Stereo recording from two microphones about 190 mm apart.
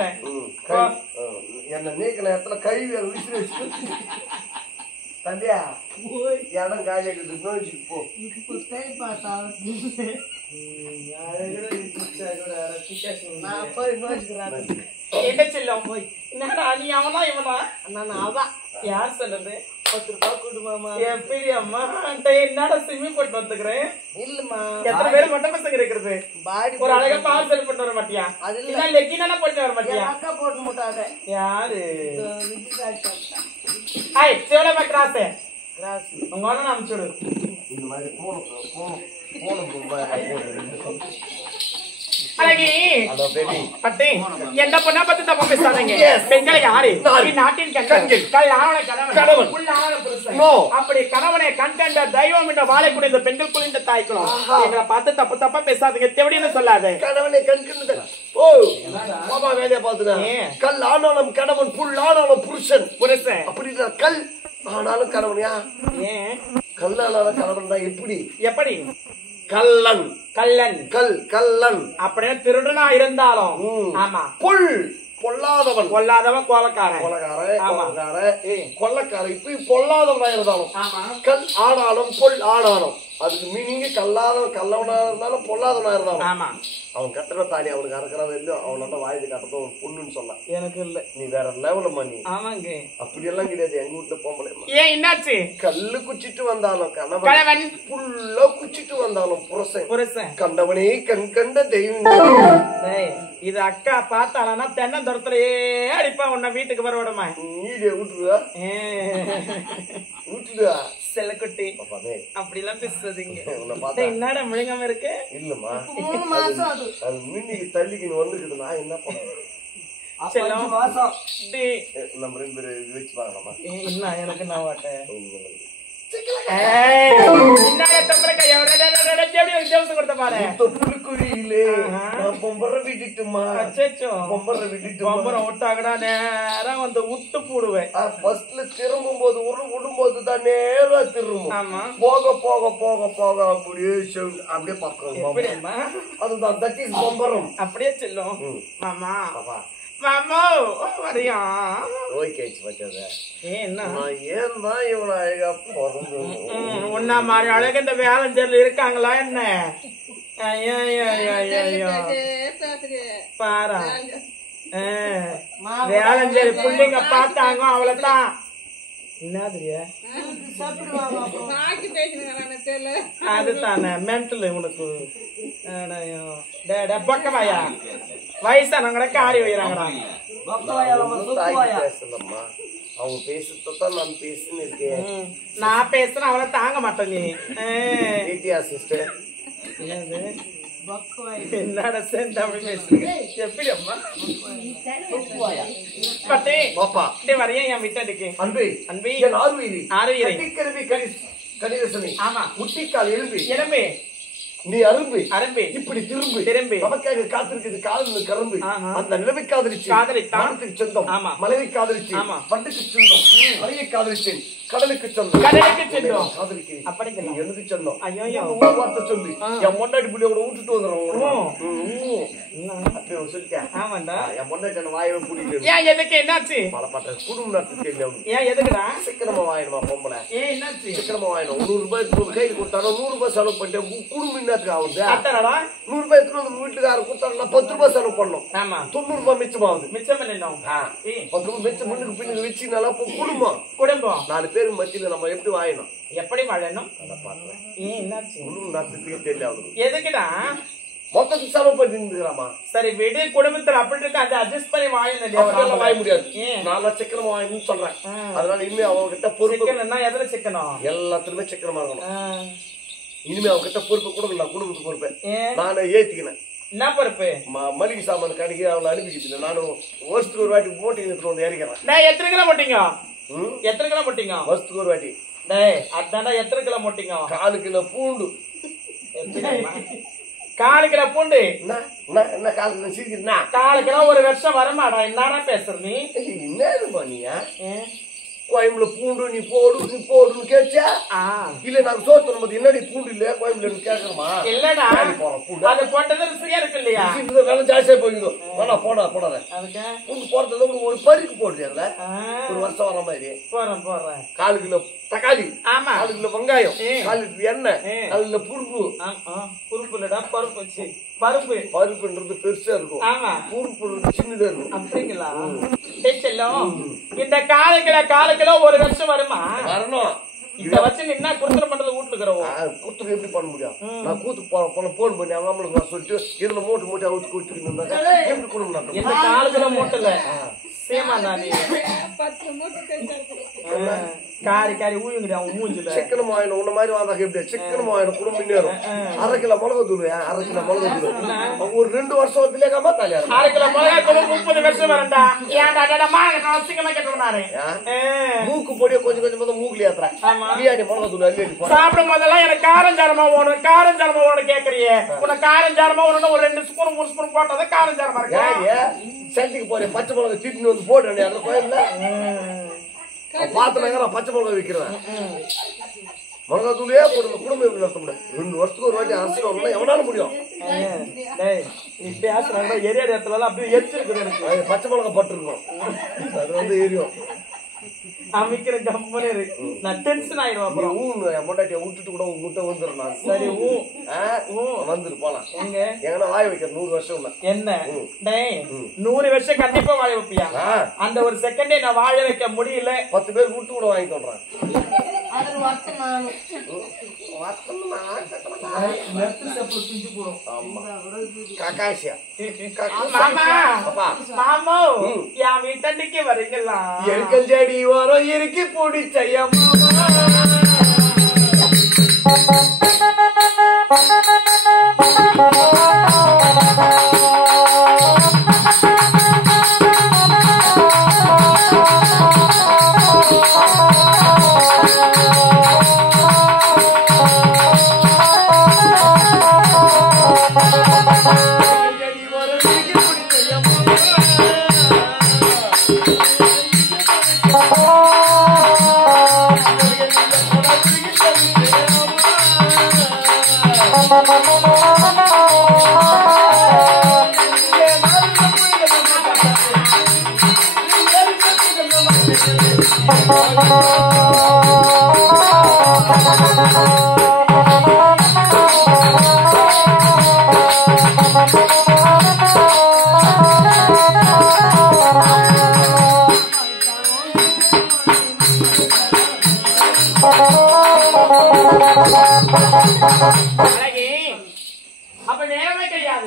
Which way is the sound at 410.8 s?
15° right (ahead or behind).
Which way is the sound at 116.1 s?
15° right (ahead or behind).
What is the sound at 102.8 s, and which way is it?
Speech, 5° left (ahead or behind).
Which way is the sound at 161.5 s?
50° left (ahead or behind).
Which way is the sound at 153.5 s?
Centre (ahead or behind).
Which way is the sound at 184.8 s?
5° right (ahead or behind).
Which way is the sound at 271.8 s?
10° right (ahead or behind).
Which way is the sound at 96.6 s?
5° right (ahead or behind).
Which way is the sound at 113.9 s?
5° left (ahead or behind).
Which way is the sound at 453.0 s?
10° right (ahead or behind).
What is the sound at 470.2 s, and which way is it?
Music, 15° right (ahead or behind).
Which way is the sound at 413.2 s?
15° right (ahead or behind).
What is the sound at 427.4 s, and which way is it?
Music, 10° right (ahead or behind).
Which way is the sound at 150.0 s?
Centre (ahead or behind).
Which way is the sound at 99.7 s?
5° left (ahead or behind).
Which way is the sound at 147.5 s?
5° left (ahead or behind).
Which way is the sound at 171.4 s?
50° left (ahead or behind).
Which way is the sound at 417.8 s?
5° right (ahead or behind).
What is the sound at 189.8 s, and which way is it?
Speech, 10° right (ahead or behind).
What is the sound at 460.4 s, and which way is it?
Music, 5° right (ahead or behind).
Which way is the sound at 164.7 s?
5° left (ahead or behind).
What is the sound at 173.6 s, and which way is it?
Speech, centre (ahead or behind).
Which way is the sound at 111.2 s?
Centre (ahead or behind).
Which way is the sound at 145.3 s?
5° left (ahead or behind).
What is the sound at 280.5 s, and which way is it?
A man's voice, 10° right (ahead or behind).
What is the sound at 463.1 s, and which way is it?
Music, 15° right (ahead or behind).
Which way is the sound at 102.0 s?
15° right (ahead or behind).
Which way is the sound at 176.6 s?
Centre (ahead or behind).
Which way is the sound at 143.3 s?
5° right (ahead or behind).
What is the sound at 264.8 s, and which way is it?
A man's voice, 5° right (ahead or behind).